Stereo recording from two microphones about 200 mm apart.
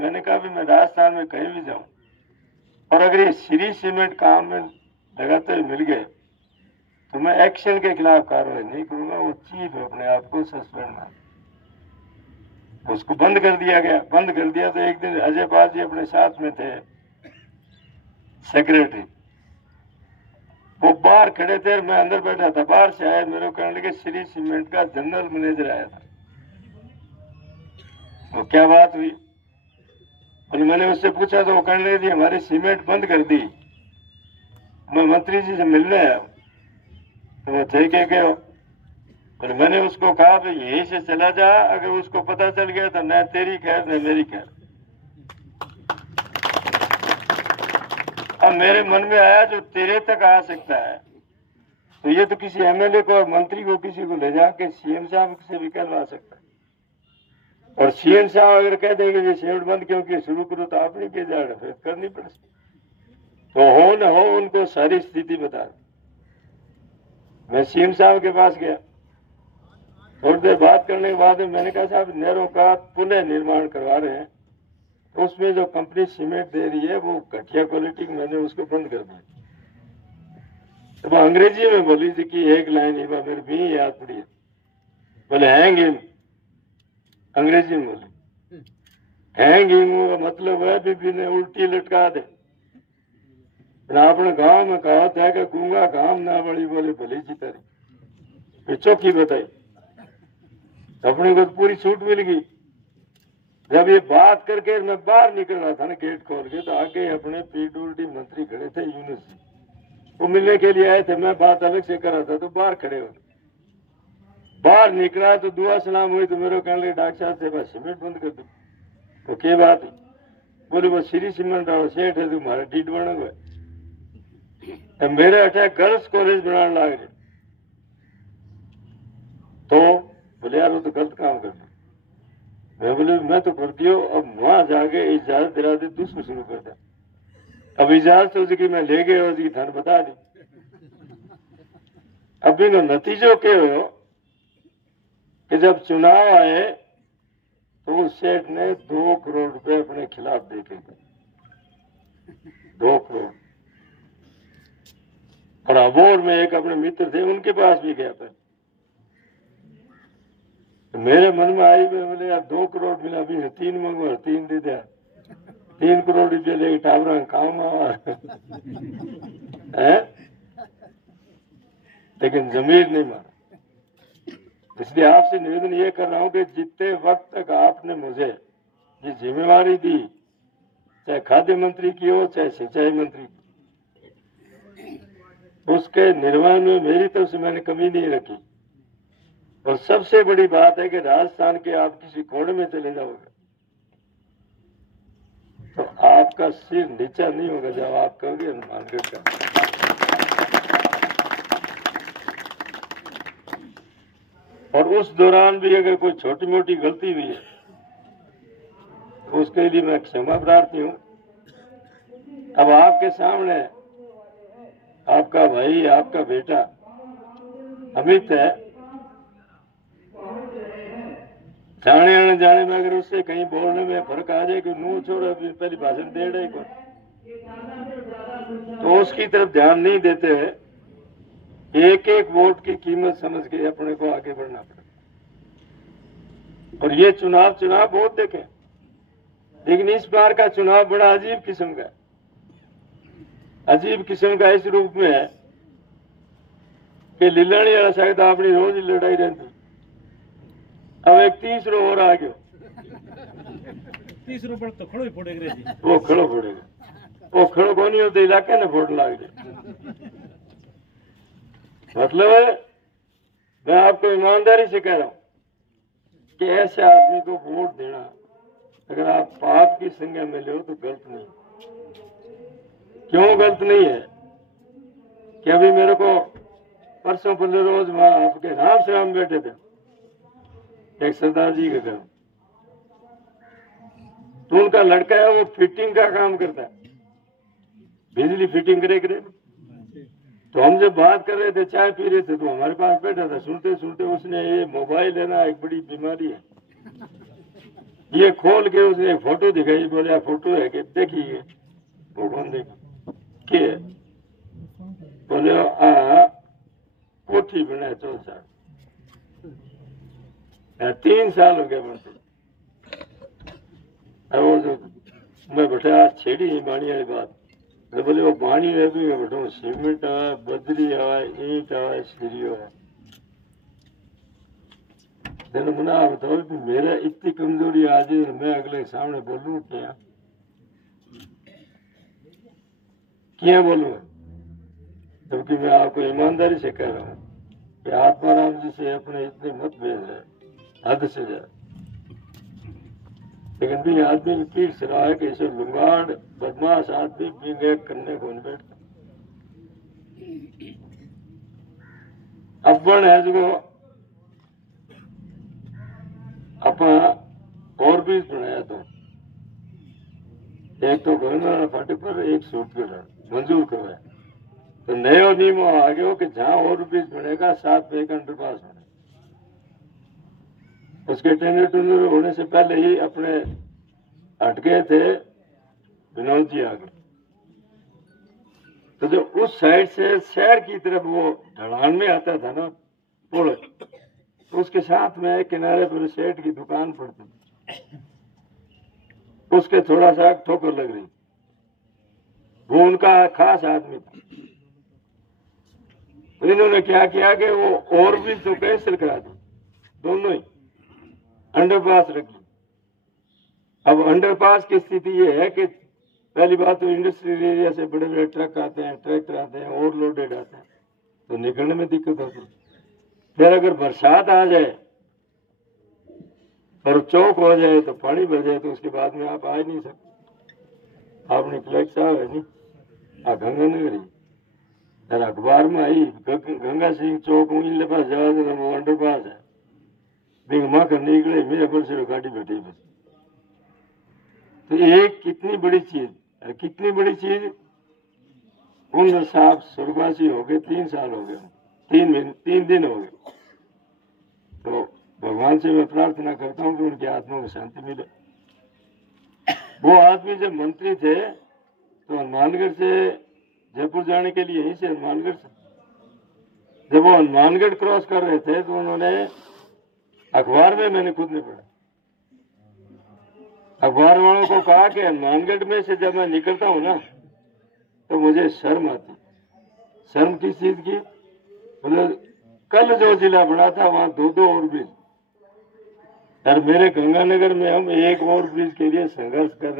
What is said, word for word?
मैंने कहा भी मैं राजस्थान में कहीं भी जाऊं और अगर ये श्री सीमेंट काम में लगाते हुए मिल गए तो मैं एक्शन के खिलाफ कार्रवाई नहीं करूंगा। वो चीफ है, अपने आप को सस्पेंड ना, उसको बंद कर दिया गया। बंद कर दिया तो एक दिन अजय पाल जी अपने साथ में थे सेक्रेटरी, वो बाहर खड़े थे और मैं अंदर बैठा था। बाहर से आया, मेरे को कहने लगे श्री सीमेंट का जनरल मैनेजर आया था। वो क्या बात हुई? और मैंने उससे पूछा तो वो कहने लगे हमारी सीमेंट बंद कर दी, मैं मंत्री जी से मिलने आया। तो वो थे क्या गए हो? और मैंने उसको कहा भाई यहीं से चला जा, अगर उसको पता चल गया तो न तेरी खैर न मेरी खैर। अब मेरे मन में आया जो तेरे तक आ सकता है तो ये तो किसी एमएलए को और मंत्री को किसी को ले जाके सीएम साहब से भी करवा सकता है। और सीएम साहब अगर कह देंगे ये सीमेंट बंद क्योंकि शुरू करो तो आप नहीं किए जा रहे, फिर करनी पड़ सकती। तो हो न हो उनको सारी स्थिति बता। मैं सीएम साहब के पास गया, थोड़ी देर बात करने के बाद मैंने कहा साहब नहरों का पुनः निर्माण करवा रहे हैं तो उसमें जो कंपनी सीमेंट दे रही है वो घटिया क्वालिटी की, मैंने उसको बंद कर दिया। तो वो अंग्रेजी में बोली थी कि एक लाइन ही मेरे भी याद पड़ी है, बोले हैंगिंग, अंग्रेजी में बोली। हैंगिंग का मतलब है बीबी ने उल्टी लटका दे। अपने गांव में कहावत है कि गूंगा काम ना बड़ी बोले भली जी तारी, चौकी बताई। अपने को पूरी छूट मिल गई। जब ये बात करके मैं बाहर निकल रहा था ना गेट खोल के, तो आगे अपने पीडब्ल्यूडी मंत्री खड़े थे यूनिवर्सिटी, वो मिलने के लिए आए थे। मैं बात अलग से कर रहा था तो बाहर खड़े हो। बाहर निकला तो दुआ सलाम हुई तो मेरे को कहने लगे डॉक्टर साहब से बस सीमेंट बंद कर दो। तो क्या बात है? बोले वो श्री सीमेंट वाला सेठ है, तुम्हारा डीड बना हुआ है, मेरे अटैक गर्ल्स कॉलेज बनाने लग रहे। तो बोले यार वो तो गलत काम कर दो। मैं बोले मैं तो करती हूँ, अब वहां जाके इजाजत दिला दी दूसरा शुरू कर दिया। अब इजाजत तो उसकी मैं ले गए, उसकी धन बता दी। अब इन नतीजों के हो कि जब चुनाव आए तो उस सेठ ने दो करोड़ रुपए अपने खिलाफ देखे, दो करोड़। और अबोर में एक अपने मित्र थे उनके पास भी गया था। तो मेरे मन में आई, मैं बोले यार दो करोड़ मिला भी तीन मंगवा, तीन दे दिया, तीन करोड़ रुपये लेके टावरा काम आवा है। लेकिन जमीर नहीं मारा। इसलिए आपसे निवेदन ये कर रहा हूं कि जितने वक्त तक आपने मुझे ये जिम्मेवारी दी, चाहे खाद्य मंत्री की हो चाहे सिंचाई मंत्री की, उसके निर्वहन में मेरी तरफ से मैंने कमी नहीं रखी। और सबसे बड़ी बात है कि राजस्थान के आप किसी कोने में चले जाओगे तो आपका सिर नीचा नहीं होगा जब आप कहोगे हनुमानगढ़ का। और उस दौरान भी अगर कोई छोटी मोटी गलती हुई है तो उसके लिए मैं क्षमा प्रार्थी हूँ। अब आपके सामने आपका भाई, आपका बेटा अमित है, जाने आने जाने में अगर उससे कहीं बोलने में फर्क आ जाए कि मुंह छोड़ पहली भाषण दे रहे को, तो उसकी तरफ ध्यान नहीं देते हैं। एक एक वोट की कीमत समझ के अपने को आगे बढ़ना पड़ेगा। और ये चुनाव चुनाव बहुत देखे, लेकिन इस बार का चुनाव बड़ा अजीब किस्म का है। अजीब किस्म का इस रूप में है कि लीलाणी वाला शायद अपनी रोज ही लड़ाई रहती। अब एक तीसरो और आ गयो, तीसरो पर तो खड़ो ही फोड़ेगा, वो खड़ो फोड़ेगा, वो खड़ो को नहीं होते इलाके ने फोड़ लाग जाए। मतलब है मैं आपको ईमानदारी से कह रहा हूं कि ऐसे आदमी को वोट देना अगर आप पाप की संज्ञा में ले तो गलत नहीं। क्यों गलत नहीं है कि अभी मेरे को परसों पहले रोज वहां आपके राम से हम बैठे थे एक सरदार जी के घर, तो उनका लड़का है वो फिटिंग का काम करता है, बिजली फिटिंग करे करे। तो हम जब बात कर रहे थे, चाय पी रहे थे, तो हमारे पास बैठा था, सुनते सुनते उसने ये मोबाइल है ना एक बड़ी बीमारी है, ये खोल के उसने एक फोटो दिखाई, बोले आ फोटो है कि देखिए, वो कौन देखा के बोले आ कोठी बना चौदह साल, तीन साल हो गया बनते। वो जो मैं बैठा छेड़ी बाणी वाली बात, मैं बोले वो बाणी है भी मैं बैठा सीमेंट आए, बजरी आए, ईंट आए, सीढ़ी आए। मैंने मना बताओ कि मेरा इतनी कमजोरी आज मैं अगले सामने बोलूं क्या क्या बोलूं, जबकि मैं आपको ईमानदारी से कह रहा हूं कि आत्माराम जी से अपने इतने मत भेज रहे हद से जाए। लेकिन भी आदमी की पीठ से रहा है कि इसे लुंगाड़ बदमाश आदमी भी करने को नहीं बैठता। अपन है जो अपन और भी बनाया, तो एक तो गोविंद फाटे पर एक सूट मंजूर करवाया, तो नया नियम आ गया कि जहां और बीज बनेगा सात पे अंडरपास होने, उसके टेंडर टूंडर होने से पहले ही अपने हट गए थे, विनोद जी आ गए। तो जो उस साइड से शहर की तरफ वो ढलान में आता था ना पुल, तो उसके साथ में किनारे पर सेठ की दुकान पड़ती थी, उसके थोड़ा सा ठोकर लग रही, वो उनका खास आदमी था। तो इन्होंने क्या किया कि वो और भी तो कैंसिल करा दी, दोनों ही अंडरपास रख ली। अब अंडरपास की स्थिति ये है कि पहली बात तो इंडस्ट्रियल एरिया से बड़े बड़े ट्रक आते हैं, ट्रैक्टर आते हैं, ओवरलोडेड आते हैं, तो निकलने में दिक्कत होती है। फिर अगर बरसात आ जाए और चौक हो जाए तो पानी भर जाए, तो उसके बाद में आप आ ही नहीं सकते। आपने कलेक्ट साहब है नहीं आ गंगा नगरी अखबार में आई गंगा सिंह चौक इन पास जावा दे, वो अंडरपास है, माकर निकले मेरे पर से गाड़ी बैठी बस। तो एक कितनी बड़ी चीज, कितनी बड़ी चीज, उन साहब स्वर्गवासी हो गए, तीन साल हो गए, तीन महीने तीन दिन हो गए। तो भगवान से मैं प्रार्थना करता हूँ कि उनकी आत्मा को शांति मिले। वो आदमी जब मंत्री थे तो हनुमानगढ़ से जयपुर जाने के लिए, यहीं से हनुमानगढ़ से जब वो हनुमानगढ़ क्रॉस कर रहे थे, तो उन्होंने अखबार में, मैंने खुद नहीं पढ़ा, अखबार वालों को कहा कि हनुमानगढ़ में से जब मैं निकलता हूँ ना तो मुझे शर्म आती। शर्म किस चीज की? मतलब कल जो जिला बना था वहां दो दो ओवरब्रिज, और मेरे गंगानगर में हम एक ओवरब्रिज के लिए संघर्ष कर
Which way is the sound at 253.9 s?
50° left (ahead or behind).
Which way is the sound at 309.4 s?
45° left (ahead or behind).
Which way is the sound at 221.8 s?
50° right (ahead or behind).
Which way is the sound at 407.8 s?
50° right (ahead or behind).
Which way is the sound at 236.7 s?
50° right (ahead or behind).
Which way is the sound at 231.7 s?
50° right (ahead or behind).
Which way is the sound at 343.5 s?
50° right (ahead or behind).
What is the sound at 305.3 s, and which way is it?
A man's voice, 50° right (ahead or behind).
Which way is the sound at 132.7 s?
50° right (ahead or behind).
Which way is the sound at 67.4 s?
50° right (ahead or behind).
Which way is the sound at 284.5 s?
50° right (ahead or behind).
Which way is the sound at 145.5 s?
50° right (ahead or behind).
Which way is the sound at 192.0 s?
50° right (ahead or behind).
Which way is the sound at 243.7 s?
50° right (ahead or behind).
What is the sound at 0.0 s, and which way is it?
A man's voice, 45° right (ahead or behind).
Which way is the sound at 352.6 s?
50° right (ahead or behind).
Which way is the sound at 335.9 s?
50° right (ahead or behind).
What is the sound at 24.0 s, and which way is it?
A man's voice, 45° right (ahead or behind).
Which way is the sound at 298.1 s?
50° right (ahead or behind).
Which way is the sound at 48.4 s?
45° right (ahead or behind).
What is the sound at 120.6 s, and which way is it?
A man's voice, 50° right (ahead or behind).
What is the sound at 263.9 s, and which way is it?
A man's voice, 50° right (ahead or behind).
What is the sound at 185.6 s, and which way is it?
A man's voice, 50° right (ahead or behind).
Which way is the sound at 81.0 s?
50° right (ahead or behind).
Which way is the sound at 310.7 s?
50° right (ahead or behind).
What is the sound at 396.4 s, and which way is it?
Speech, 50° right (ahead or behind).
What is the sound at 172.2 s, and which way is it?
A man's voice, 50° right (ahead or behind).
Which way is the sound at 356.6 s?
55° right (ahead or behind).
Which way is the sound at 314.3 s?
50° right (ahead or behind).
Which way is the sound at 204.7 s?
50° right (ahead or behind).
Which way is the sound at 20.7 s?
45° right (ahead or behind).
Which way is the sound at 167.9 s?
50° right (ahead or behind).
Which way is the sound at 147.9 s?
50° right (ahead or behind).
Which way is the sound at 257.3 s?
50° right (ahead or behind).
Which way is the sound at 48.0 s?
50° left (ahead or behind).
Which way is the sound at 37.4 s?
50° right (ahead or behind).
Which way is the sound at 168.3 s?
45° left (ahead or behind).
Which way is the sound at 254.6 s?
50° left (ahead or behind).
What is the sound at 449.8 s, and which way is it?
Speech, 50° right (ahead or behind).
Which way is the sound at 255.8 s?
50° right (ahead or behind).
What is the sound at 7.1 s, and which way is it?
A man's voice, 45° right (ahead or behind).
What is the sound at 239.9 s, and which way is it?
A man's voice, 50° right (ahead or behind).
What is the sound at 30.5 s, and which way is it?
A man's voice, 45° right (ahead or behind).